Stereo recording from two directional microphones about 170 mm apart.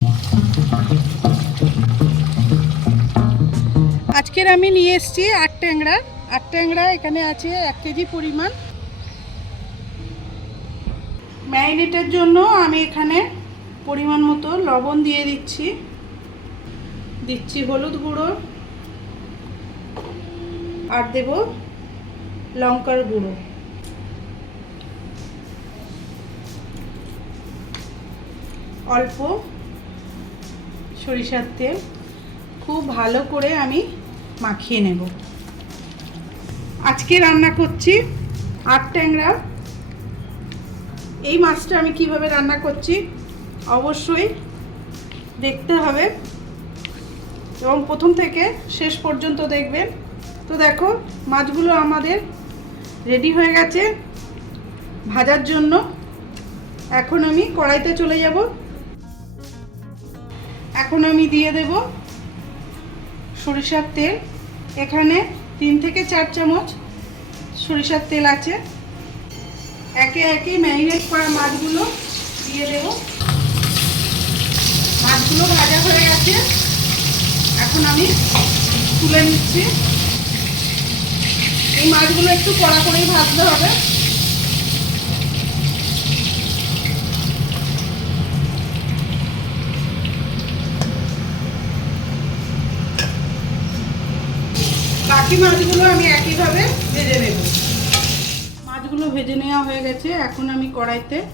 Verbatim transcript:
আজকের আমি নিয়ে এসেছি আট ট্যাংরা। আট ট্যাংরা এখানে আছে এক কেজি পরিমাণ। ম্যারিনেটের জন্য আমি এখানে পরিমাণ মতো লবণ দিয়ে দিচ্ছি, দিচ্ছি হলুদ গুঁড়ো, আর দেব লঙ্কার গুঁড়ো। অল্প সরিষার তেল, খুব ভালো করে আমি মাখিয়ে নেব। আজকে রান্না করছি আট ট্যাংরা। এই মাছটা আমি কিভাবে রান্না করছি অবশ্যই দেখতে হবে এবং প্রথম থেকে শেষ পর্যন্ত দেখবেন। তো দেখো মাছগুলো আমাদের রেডি হয়ে গেছে ভাজার জন্য। এখন আমি কড়াইতে চলে যাব। এখন আমি দিয়ে দেব সরিষার তেল। এখানে তিন থেকে চার চামচ সরিষার তেল আছে। একে একে ম্যারিনেট করা মাছগুলো দিয়ে দেব। মাছগুলো ভাজা হয়ে গেছে, এখন আমি তুলে নিচ্ছি। এই মাছগুলো একটু কড়া করেই ভাজতে হবে। বাকি মাছগুলো আমি একইভাবে ভেজে নেব। মাছগুলো ভেজে নেওয়া হয়ে গেছে। এখন আমি কড়াইতে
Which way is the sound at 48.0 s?
45° right (ahead or behind).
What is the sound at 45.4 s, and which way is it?
A woman's voice, 35° right (ahead or behind).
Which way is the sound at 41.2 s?
35° right (ahead or behind).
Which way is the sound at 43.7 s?
40° right (ahead or behind).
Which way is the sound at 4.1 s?
70° left (ahead or behind).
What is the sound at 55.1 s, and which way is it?
A man's voice, centre (ahead or behind).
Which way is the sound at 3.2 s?
Centre (ahead or behind).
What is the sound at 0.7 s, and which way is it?
Music, centre (ahead or behind).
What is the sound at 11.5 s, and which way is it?
A woman's voice, 25° right (ahead or behind).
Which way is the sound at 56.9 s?
25° right (ahead or behind).